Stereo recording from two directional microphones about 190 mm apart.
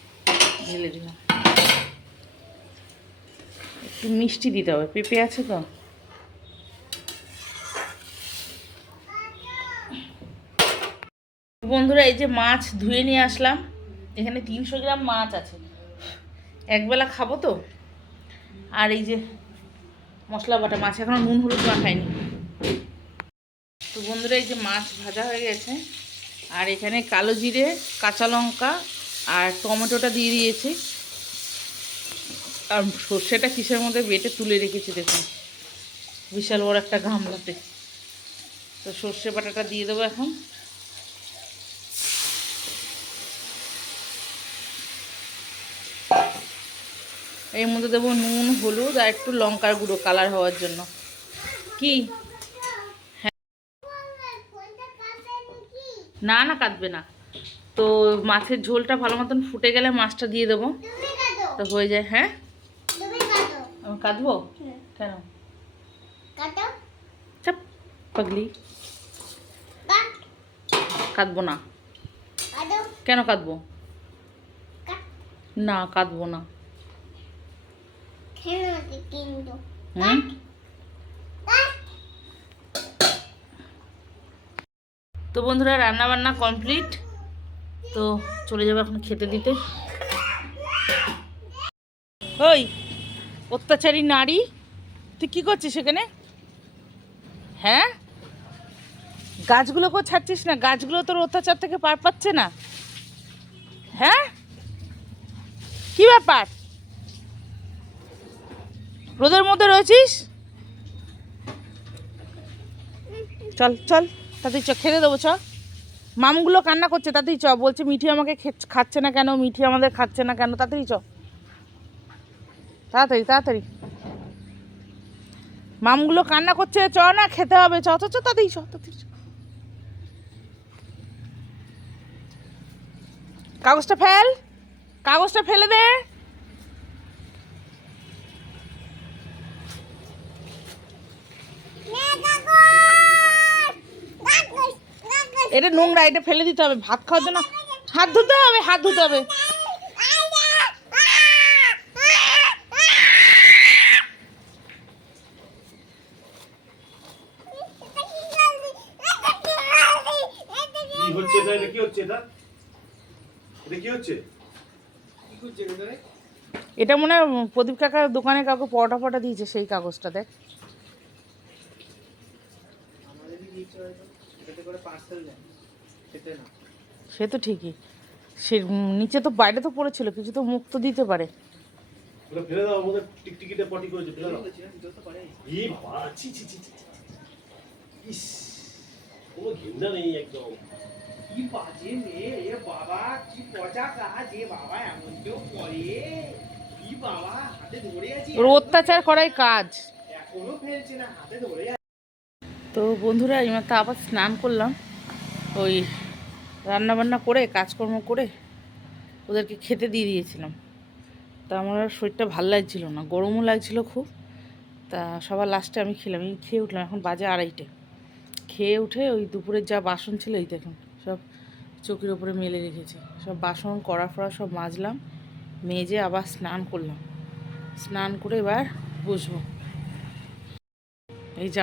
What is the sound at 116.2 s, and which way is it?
Speech, 10° right (ahead or behind).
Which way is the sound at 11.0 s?
50° left (ahead or behind).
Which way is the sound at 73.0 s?
5° right (ahead or behind).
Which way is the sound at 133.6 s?
20° right (ahead or behind).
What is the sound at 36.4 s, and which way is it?
Speech, centre (ahead or behind).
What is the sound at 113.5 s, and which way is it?
Speech, 15° right (ahead or behind).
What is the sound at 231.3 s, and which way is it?
Speech, centre (ahead or behind).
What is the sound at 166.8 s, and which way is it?
Speech, 10° right (ahead or behind).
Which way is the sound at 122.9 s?
15° right (ahead or behind).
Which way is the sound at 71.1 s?
15° right (ahead or behind).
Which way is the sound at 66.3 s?
30° left (ahead or behind).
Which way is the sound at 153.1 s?
15° left (ahead or behind).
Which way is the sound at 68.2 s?
15° right (ahead or behind).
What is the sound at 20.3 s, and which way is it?
A woman's voice, 20° right (ahead or behind).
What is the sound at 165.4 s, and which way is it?
Speech, 25° right (ahead or behind).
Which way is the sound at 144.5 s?
20° right (ahead or behind).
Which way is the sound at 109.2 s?
5° right (ahead or behind).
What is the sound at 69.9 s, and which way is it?
Babbling, 30° left (ahead or behind).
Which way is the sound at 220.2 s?
20° left (ahead or behind).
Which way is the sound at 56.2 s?
5° right (ahead or behind).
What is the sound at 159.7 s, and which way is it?
Baby laughter, 5° left (ahead or behind).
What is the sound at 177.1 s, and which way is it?
Speech, 10° right (ahead or behind).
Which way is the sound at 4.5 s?
35° left (ahead or behind).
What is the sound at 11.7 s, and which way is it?
A woman's voice, 5° right (ahead or behind).